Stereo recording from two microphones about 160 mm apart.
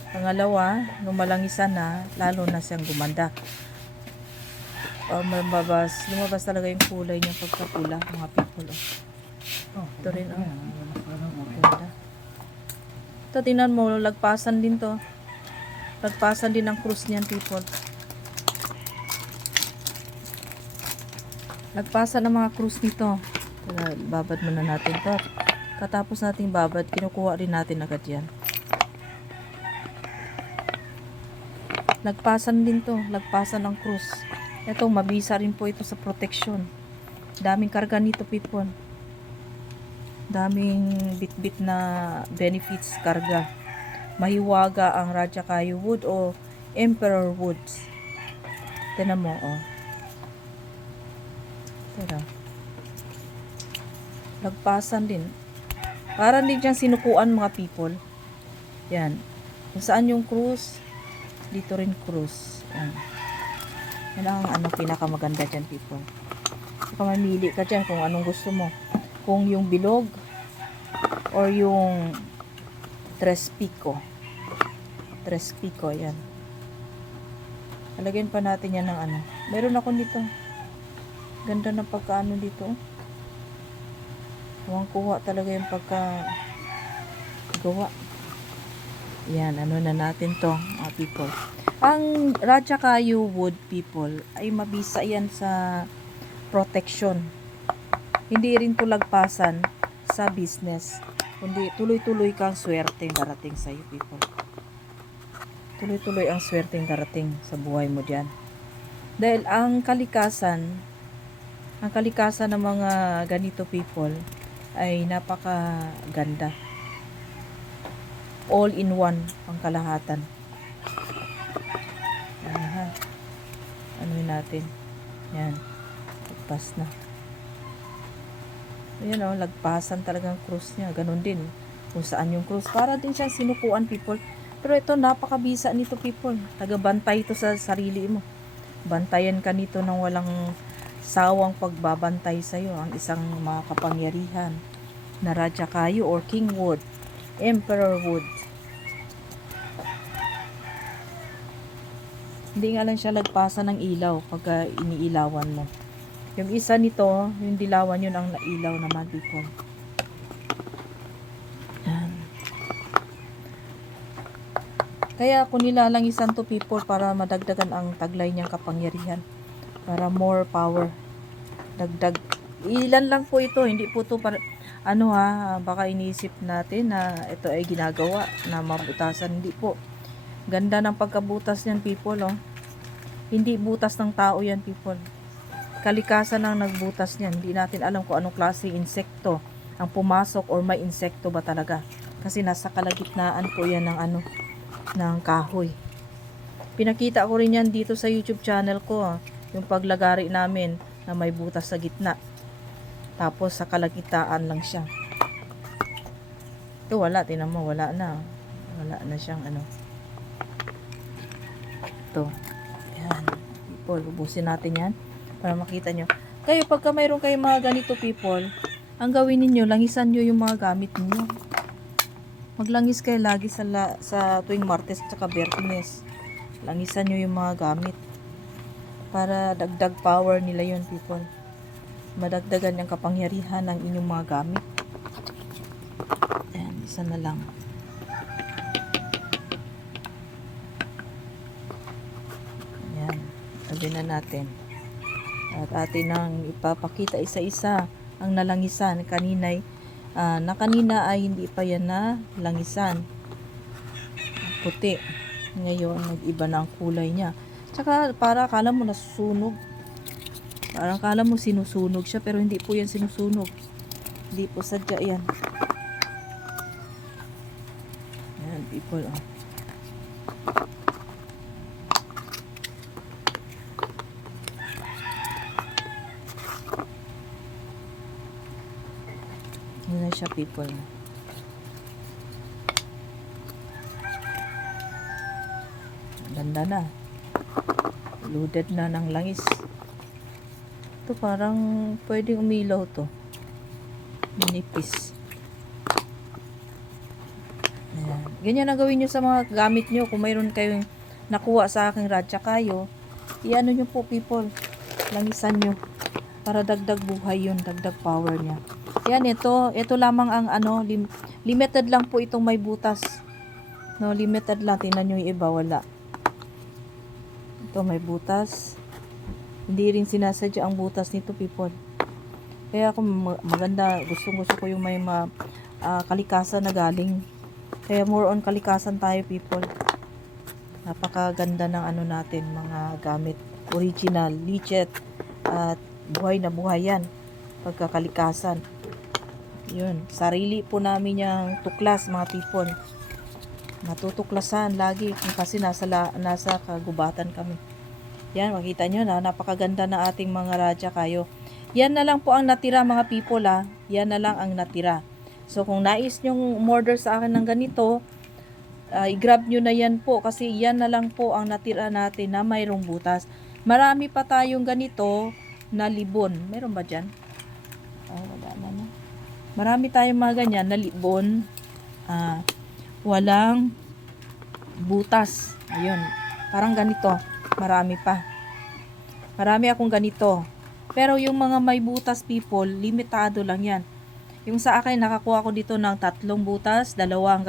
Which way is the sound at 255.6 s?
25° left (ahead or behind).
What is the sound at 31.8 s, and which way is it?
A woman's voice, centre (ahead or behind).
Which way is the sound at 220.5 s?
15° left (ahead or behind).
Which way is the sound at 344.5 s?
5° left (ahead or behind).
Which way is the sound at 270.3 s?
25° left (ahead or behind).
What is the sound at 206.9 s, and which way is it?
Speech, 5° left (ahead or behind).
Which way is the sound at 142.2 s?
5° left (ahead or behind).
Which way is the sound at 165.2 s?
20° left (ahead or behind).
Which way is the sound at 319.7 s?
10° left (ahead or behind).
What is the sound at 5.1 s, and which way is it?
Speech, 5° left (ahead or behind).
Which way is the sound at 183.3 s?
10° left (ahead or behind).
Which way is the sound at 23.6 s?
20° left (ahead or behind).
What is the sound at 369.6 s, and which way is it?
Speech, 20° left (ahead or behind).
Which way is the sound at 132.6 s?
20° left (ahead or behind).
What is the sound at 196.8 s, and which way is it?
Speech, 5° left (ahead or behind).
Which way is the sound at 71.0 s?
5° left (ahead or behind).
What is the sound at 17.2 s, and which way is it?
Speech, 20° left (ahead or behind).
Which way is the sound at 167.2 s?
20° left (ahead or behind).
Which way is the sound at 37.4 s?
Centre (ahead or behind).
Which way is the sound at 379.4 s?
5° left (ahead or behind).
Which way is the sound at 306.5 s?
10° left (ahead or behind).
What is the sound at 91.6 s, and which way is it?
Speech, 10° left (ahead or behind).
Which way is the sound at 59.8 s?
Centre (ahead or behind).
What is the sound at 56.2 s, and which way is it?
Speech, centre (ahead or behind).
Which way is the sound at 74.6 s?
Centre (ahead or behind).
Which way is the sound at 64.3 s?
20° left (ahead or behind).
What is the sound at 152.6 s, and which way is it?
Speech, 15° left (ahead or behind).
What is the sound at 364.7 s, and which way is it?
A woman's voice, centre (ahead or behind).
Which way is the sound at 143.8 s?
25° left (ahead or behind).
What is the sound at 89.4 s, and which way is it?
Speech, centre (ahead or behind).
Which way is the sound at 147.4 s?
10° left (ahead or behind).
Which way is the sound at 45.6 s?
10° left (ahead or behind).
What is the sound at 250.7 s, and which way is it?
A woman's voice, 5° left (ahead or behind).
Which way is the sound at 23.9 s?
5° right (ahead or behind).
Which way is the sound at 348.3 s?
5° left (ahead or behind).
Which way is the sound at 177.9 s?
25° left (ahead or behind).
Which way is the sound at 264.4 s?
20° left (ahead or behind).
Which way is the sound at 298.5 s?
5° left (ahead or behind).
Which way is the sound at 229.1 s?
15° left (ahead or behind).